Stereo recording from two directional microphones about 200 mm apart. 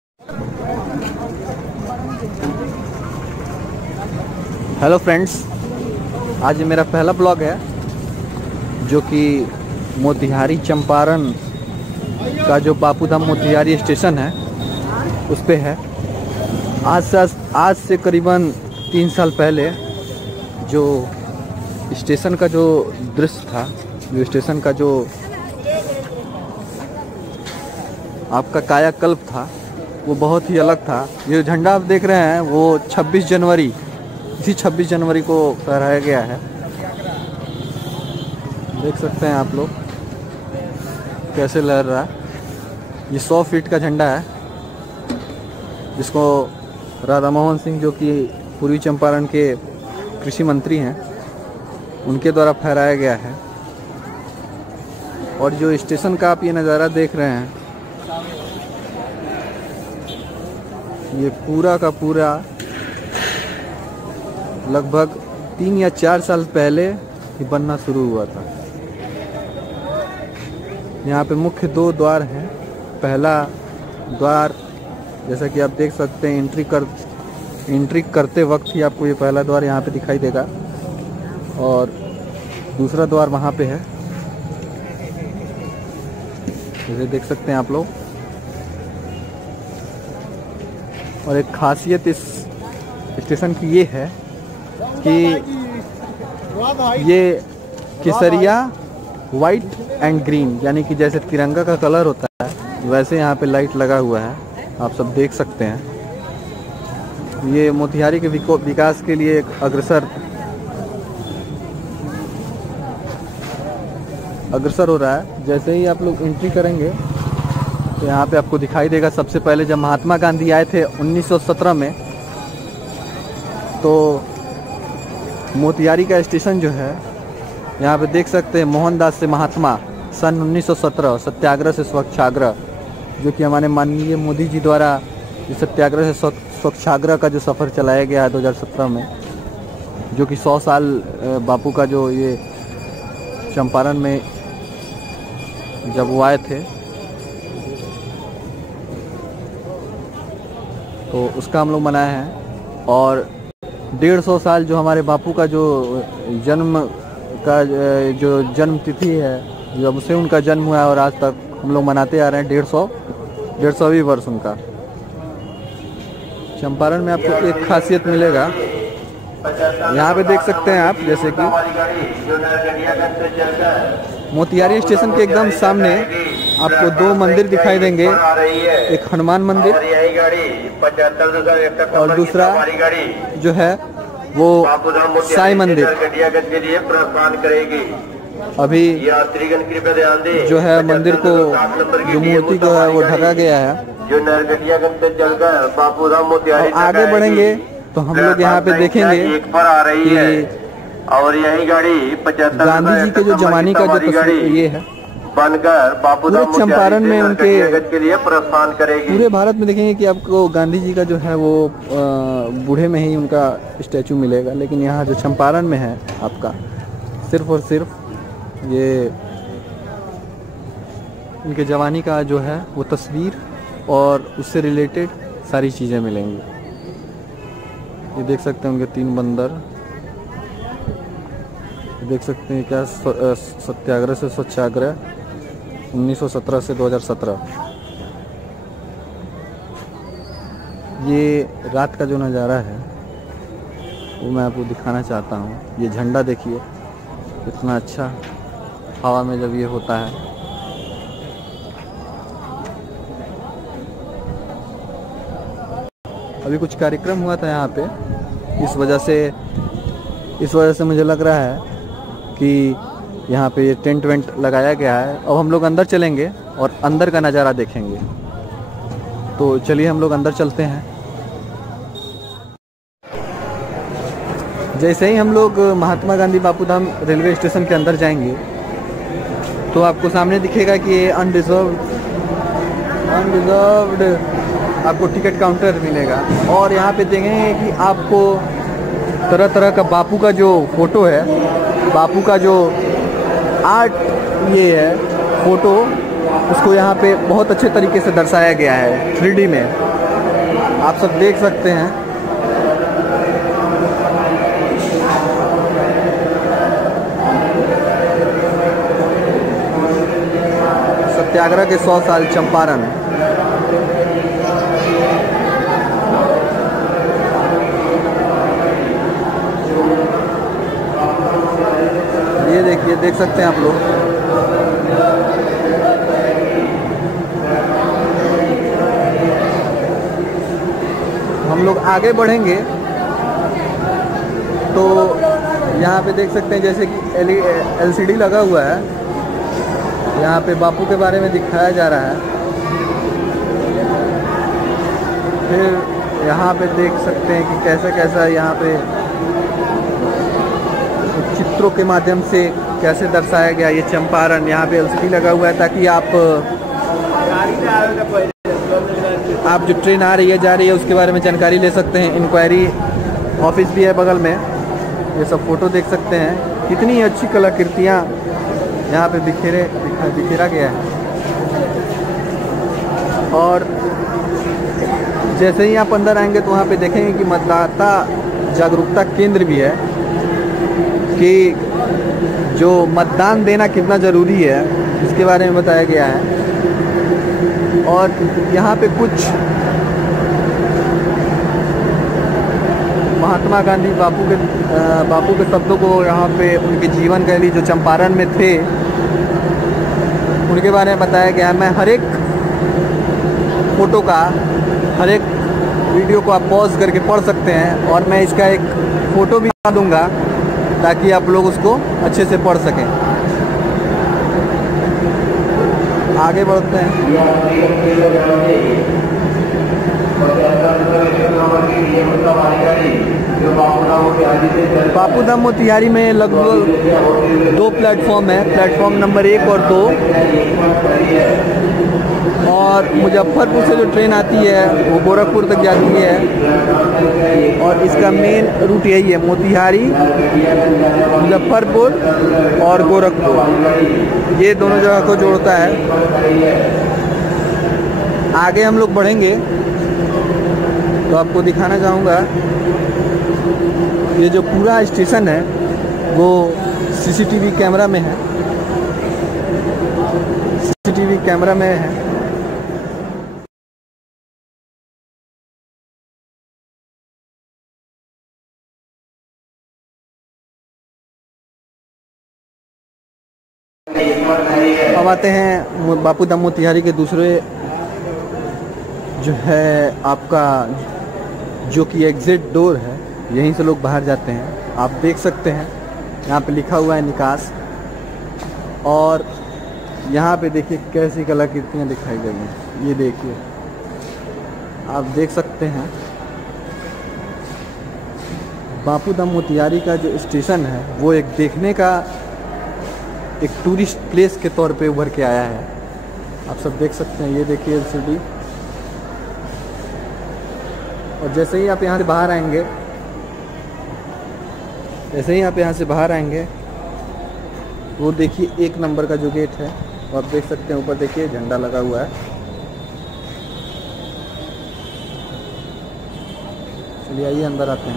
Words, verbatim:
Hello friends, आज मेरा पहला ब्लॉग है जो कि मोतिहारी चंपारण का जो बापू धाम मोतिहारी स्टेशन है उस पे है। आज से आज से करीबन तीन साल पहले जो स्टेशन का जो दृश्य था, जो स्टेशन का जो आपका कायाकल्प था वो बहुत ही अलग था। ये झंडा आप देख रहे हैं वो छब्बीस जनवरी इसी छब्बीस जनवरी को फहराया गया है। देख सकते हैं आप लोग कैसे लहर रहा है। ये सौ फीट का झंडा है जिसको राधा मोहन सिंह जो कि पूर्वी चंपारण के कृषि मंत्री हैं उनके द्वारा फहराया गया है। और जो स्टेशन का आप ये नज़ारा देख रहे हैं, ये पूरा का पूरा लगभग तीन या चार साल पहले ही बनना शुरू हुआ था। यहाँ पे मुख्य दो द्वार हैं। पहला द्वार जैसा कि आप देख सकते हैं, एंट्री कर एंट्री करते वक्त ही आपको ये पहला द्वार यहाँ पे दिखाई देगा और दूसरा द्वार वहाँ पे है, जैसे देख सकते हैं आप लोग। और एक खासियत इस स्टेशन की ये है कि ये केसरिया वाइट एंड ग्रीन, यानी कि जैसे तिरंगा का कलर होता है वैसे यहाँ पे लाइट लगा हुआ है, आप सब देख सकते हैं। ये मोतिहारी के विकास के लिए एक अग्रसर अग्रसर हो रहा है। जैसे ही आप लोग एंट्री करेंगे तो यहाँ पे आपको दिखाई देगा, सबसे पहले जब महात्मा गांधी आए थे उन्नीस सौ सत्रह में, तो मोतिहारी का स्टेशन जो है यहाँ पे देख सकते हैं, मोहनदास से महात्मा सन उन्नीस सौ सत्रह, सत्याग्रह से स्वच्छाग्रह, जो कि हमारे माननीय मोदी जी द्वारा इस सत्याग्रह से स्वच्छाग्रह का जो सफ़र चलाया गया है दो हज़ार सत्रह में, जो कि सौ साल बापू का जो ये चंपारण में जब वो आए थे तो उसका हम लोग मनाए हैं। और डेढ़ सौ साल जो हमारे बापू का जो जन्म का जो जन्म तिथि है, जब से उनका जन्म हुआ है और आज तक हम लोग मनाते आ रहे हैं, डेढ़ सौ डेढ़ सौवीं वर्ष उनका। चंपारण में आपको एक खासियत मिलेगा, यहाँ पे देख सकते हैं आप, जैसे कि मोतिहारी स्टेशन के एकदम सामने आपको दो मंदिर दिखाई देंगे, एक हनुमान मंदिर और दूसरा जो है वो साईं मंदिर। अभी जो है मंदिर को जो मूर्ति को है वो ढका गया है। आगे बढ़ेंगे तो हम लोग यहाँ पे देखेंगे कि और यही गाड़ी गांधी जी के जो जमाने का जो तस्वीर ये है बनकर पूरे चंपारण में उनके के लिए प्रस्थान करेगी। पूरे भारत में देखेंगे कि आपको गांधी जी का जो है वो बूढ़े में ही उनका स्टैचू मिलेगा, लेकिन यहाँ जो चंपारण में है आपका सिर्फ और सिर्फ ये उनके जवानी का जो है वो तस्वीर और उससे रिलेटेड सारी चीज़ें मिलेंगी। ये देख सकते हैं उनके तीन बंदर, देख सकते हैं क्या सत्याग्रह से स्वच्छाग्रह उन्नीस सौ सत्रह से दो हज़ार सत्रह। ये रात का जो नज़ारा है वो मैं आपको दिखाना चाहता हूँ। ये झंडा देखिए कितना अच्छा हवा में जब ये होता है। अभी कुछ कार्यक्रम हुआ था यहाँ पे, इस वजह से इस वजह से मुझे लग रहा है कि यहाँ पे ये टेंट वेंट लगाया गया है। अब हम लोग अंदर चलेंगे और अंदर का नज़ारा देखेंगे। तो चलिए हम लोग अंदर चलते हैं। जैसे ही हम लोग महात्मा गांधी बापू धाम रेलवे स्टेशन के अंदर जाएंगे तो आपको सामने दिखेगा कि ये अनरिजर्व्ड अनरिजर्व्ड आपको टिकट काउंटर मिलेगा और यहाँ पे देखेंगे कि आपको तरह तरह का बापू का जो फोटो है, बापू का जो आर्ट ये है फोटो, उसको यहाँ पे बहुत अच्छे तरीके से दर्शाया गया है थ्री डी में, आप सब देख सकते हैं। सत्याग्रह के सौ साल चंपारण। ये देखिए, देख सकते हैं आप लोग, हम लोग आगे बढ़ेंगे तो यहाँ पे देख सकते हैं जैसे कि एल सी डी लगा हुआ है, यहाँ पे बापू के बारे में दिखाया जा रहा है। फिर यहाँ पे देख सकते हैं कि कैसा कैसा यहाँ पे चित्रों के माध्यम से कैसे दर्शाया गया ये चंपारण। यहाँ पे एल सी डी लगा हुआ है ताकि आप आप जो ट्रेन आ रही है जा रही है उसके बारे में जानकारी ले सकते हैं। इंक्वायरी ऑफिस भी है बगल में, ये सब फोटो देख सकते हैं। कितनी अच्छी कलाकृतियाँ यहाँ पे बिखेरे बिखेरा गया है। और जैसे ही आप अंदर आएंगे तो वहाँ पे देखेंगे कि मतदाता जागरूकता केंद्र भी है कि जो मतदान देना कितना ज़रूरी है इसके बारे में बताया गया है। और यहाँ पे कुछ महात्मा गांधी बापू के बापू के शब्दों को यहाँ पे उनके जीवन के लिए जो चंपारण में थे उनके बारे में बताया गया है। मैं हर एक फ़ोटो का हर एक वीडियो को आप पॉज करके पढ़ सकते हैं और मैं इसका एक फ़ोटो भी बना दूँगा ताकि आप लोग उसको अच्छे से पढ़ सकें। आगे बढ़ते हैं। बापू धाम मोतिहारी में लगभग दो प्लेटफॉर्म है, प्लेटफॉर्म नंबर एक और दो। और मुजफ्फरपुर से जो ट्रेन आती है वो गोरखपुर तक जाती है और इसका मेन रूट यही है, मोतिहारी, मुजफ्फरपुर और गोरखपुर, ये दोनों जगह को जोड़ता है। आगे हम लोग बढ़ेंगे तो आपको दिखाना चाहूँगा ये जो पूरा स्टेशन है वो सीसीटीवी कैमरा में है, सीसीटीवी कैमरा में है। अब आते हैं बापू धाम मोतिहारी के दूसरे जो है आपका जो कि एग्जिट डोर है, यहीं से लोग बाहर जाते हैं। आप देख सकते हैं यहाँ पे लिखा हुआ है निकास, और यहाँ पे देखिए कैसी कलाकृतियाँ दिखाई गई हैं। ये देखिए, आप देख सकते हैं बापू धाम मोतिहारी का जो स्टेशन है वो एक देखने का एक टूरिस्ट प्लेस के तौर पे उभर के आया है। आप सब देख सकते हैं, ये देखिए एलसीडी। और जैसे ही आप यहाँ से बाहर आएंगे जैसे ही आप यहाँ से बाहर आएंगे वो देखिए एक नंबर का जो गेट है, और आप देख सकते हैं ऊपर देखिए झंडा लगा हुआ है। चलिए आइए अंदर आते हैं।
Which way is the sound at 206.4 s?
10° right (ahead or behind).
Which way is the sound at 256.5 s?
5° left (ahead or behind).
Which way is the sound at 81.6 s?
25° right (ahead or behind).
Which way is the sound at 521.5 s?
Centre (ahead or behind).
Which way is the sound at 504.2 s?
Centre (ahead or behind).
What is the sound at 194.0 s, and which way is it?
Speech, 15° right (ahead or behind).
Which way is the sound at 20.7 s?
Centre (ahead or behind).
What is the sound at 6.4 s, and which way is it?
Speech, 5° right (ahead or behind).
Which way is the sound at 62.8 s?
50° left (ahead or behind).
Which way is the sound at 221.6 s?
5° right (ahead or behind).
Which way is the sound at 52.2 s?
Centre (ahead or behind).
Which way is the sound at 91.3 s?
5° left (ahead or behind).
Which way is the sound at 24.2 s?
Centre (ahead or behind).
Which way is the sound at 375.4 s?
5° left (ahead or behind).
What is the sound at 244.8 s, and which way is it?
A man's voice, 5° right (ahead or behind).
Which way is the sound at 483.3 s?
15° right (ahead or behind).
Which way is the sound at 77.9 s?
Centre (ahead or behind).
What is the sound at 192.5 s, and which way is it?
Speech, 15° right (ahead or behind).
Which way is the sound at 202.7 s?
10° right (ahead or behind).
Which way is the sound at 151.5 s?
Centre (ahead or behind).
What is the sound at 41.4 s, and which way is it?
Speech, centre (ahead or behind).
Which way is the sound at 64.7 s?
Centre (ahead or behind).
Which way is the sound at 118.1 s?
5° right (ahead or behind).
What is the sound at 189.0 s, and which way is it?
A man's voice, 50° right (ahead or behind).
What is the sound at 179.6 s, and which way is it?
A man's voice, 55° right (ahead or behind).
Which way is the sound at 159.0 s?
15° left (ahead or behind).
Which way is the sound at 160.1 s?
5° right (ahead or behind).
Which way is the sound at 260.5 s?
10° right (ahead or behind).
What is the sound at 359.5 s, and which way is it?
A man's voice, 25° left (ahead or behind).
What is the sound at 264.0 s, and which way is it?
Speech, centre (ahead or behind).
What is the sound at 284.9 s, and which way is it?
Speech, centre (ahead or behind).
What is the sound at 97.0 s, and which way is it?
Speech, centre (ahead or behind).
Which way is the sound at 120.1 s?
5° right (ahead or behind).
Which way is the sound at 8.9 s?
Centre (ahead or behind).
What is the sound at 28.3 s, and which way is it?
Speech, centre (ahead or behind).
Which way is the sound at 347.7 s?
10° right (ahead or behind).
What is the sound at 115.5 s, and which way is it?
Speech, 20° right (ahead or behind).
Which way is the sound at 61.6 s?
Centre (ahead or behind).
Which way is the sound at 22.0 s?
Centre (ahead or behind).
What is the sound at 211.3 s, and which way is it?
Speech, centre (ahead or behind).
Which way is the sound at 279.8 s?
Centre (ahead or behind).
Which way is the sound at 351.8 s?
15° right (ahead or behind).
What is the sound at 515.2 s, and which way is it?
A man's voice, centre (ahead or behind).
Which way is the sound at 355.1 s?
10° left (ahead or behind).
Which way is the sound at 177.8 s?
Centre (ahead or behind).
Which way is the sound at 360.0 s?
25° left (ahead or behind).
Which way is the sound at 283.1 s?
20° right (ahead or behind).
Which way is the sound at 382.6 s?
5° right (ahead or behind).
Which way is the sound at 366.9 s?
5° left (ahead or behind).